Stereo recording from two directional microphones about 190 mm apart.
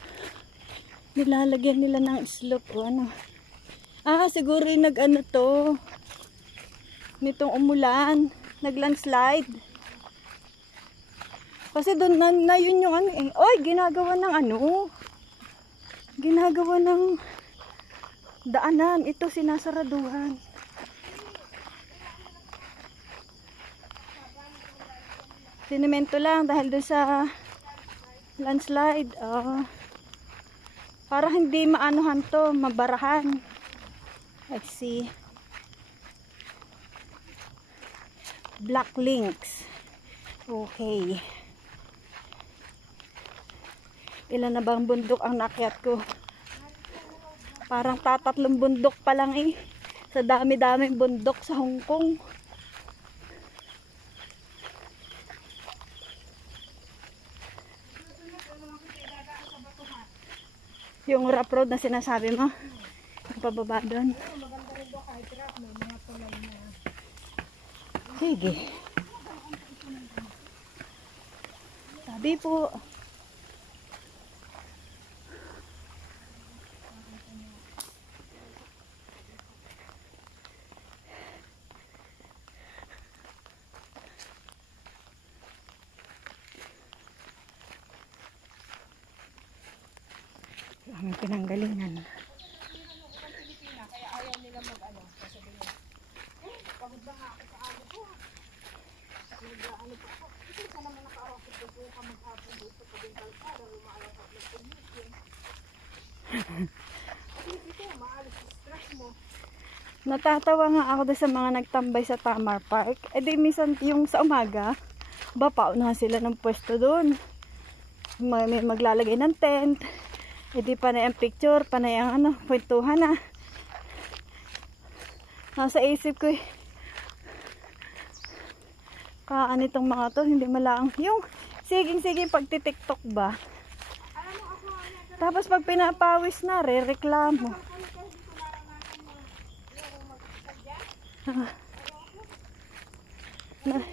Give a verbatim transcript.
Nilalagyan nila ng slope o ano. Ah, siguro yung nag-ano to. Nitong umulan. Nag-landslide. Kasi doon na, na yun yung ano eh. Oy, ginagawa ng ano. Ginagawa ng daanan. Ito sinasaraduhan. Sinemento lang dahil doon sa landslide. Oh. Para hindi maanuhan to, mabarahan. Let's see. Black links. Okay. Ilan na bang bundok ang nakyat ko? Parang tatatlong bundok pa lang eh. Sa dami-daming bundok sa Hong Kong. Yung rough road na sinasabi mo. Pababa doon. Sige. Sabi po. Ang pinanggalingan. Kaya ayaw nila mag-ano. Sasabihin, eh, pagod na nga ako sa ako po. Nag-ano pa ako. Kasi ka naman naka-arokit ko po ka mag-hapon dito sa din kalsada. Lumaalas at nag-commuting. Kasi dito, maalas yung stress mo. Natatawa nga ako sa mga nagtambay sa Tamar Park. E di minsan yung sa umaga, ba paunahan sila ng pwesto doon. May, may maglalagay ng tent. E di panay ang picture, panay ang ano, kwentuhan na. Nasa isip ko eh. Kaan itong mga to, hindi malaang. Yung siging-siging pagtitiktok ba? Tapos pag pinapawis na, re-reklamo. Ah.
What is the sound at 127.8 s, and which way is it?
Walk, 60° right (ahead or behind).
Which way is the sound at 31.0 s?
10° left (ahead or behind).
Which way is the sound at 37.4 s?
50° right (ahead or behind).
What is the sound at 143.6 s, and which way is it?
Speech, 55° right (ahead or behind).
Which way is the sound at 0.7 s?
25° left (ahead or behind).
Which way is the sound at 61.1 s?
Centre (ahead or behind).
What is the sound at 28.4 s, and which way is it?
Speech, 5° left (ahead or behind).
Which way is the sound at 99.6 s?
55° right (ahead or behind).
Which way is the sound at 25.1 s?
50° right (ahead or behind).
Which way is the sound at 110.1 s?
15° left (ahead or behind).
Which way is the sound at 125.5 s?
10° left (ahead or behind).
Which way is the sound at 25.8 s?
5° left (ahead or behind).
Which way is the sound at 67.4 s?
50° right (ahead or behind).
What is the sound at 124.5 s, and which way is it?
Walk, 50° right (ahead or behind).